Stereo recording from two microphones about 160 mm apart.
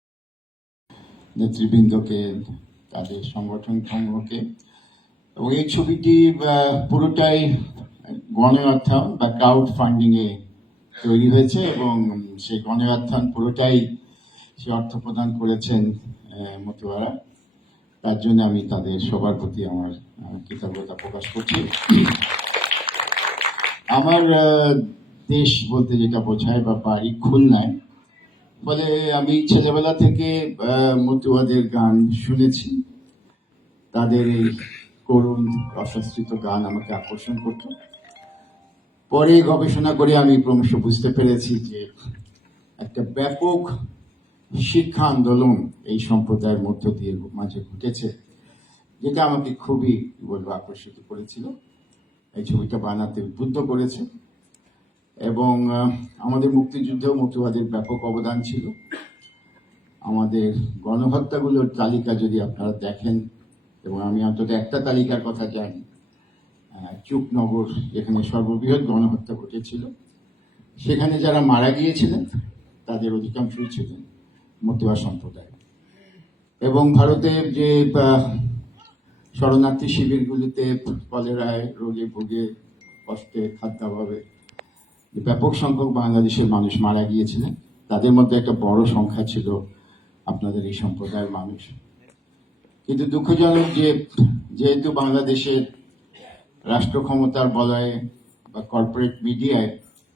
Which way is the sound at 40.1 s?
40° left (ahead or behind).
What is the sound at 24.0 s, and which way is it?
Speech, 35° left (ahead or behind).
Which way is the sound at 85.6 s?
40° left (ahead or behind).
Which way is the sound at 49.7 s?
35° left (ahead or behind).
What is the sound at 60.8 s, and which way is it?
A man's voice, 35° left (ahead or behind).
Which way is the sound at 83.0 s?
45° left (ahead or behind).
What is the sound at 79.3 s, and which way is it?
Speech, 40° left (ahead or behind).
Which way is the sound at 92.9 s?
40° left (ahead or behind).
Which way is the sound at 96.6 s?
45° left (ahead or behind).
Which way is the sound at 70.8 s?
45° left (ahead or behind).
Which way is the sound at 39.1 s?
40° left (ahead or behind).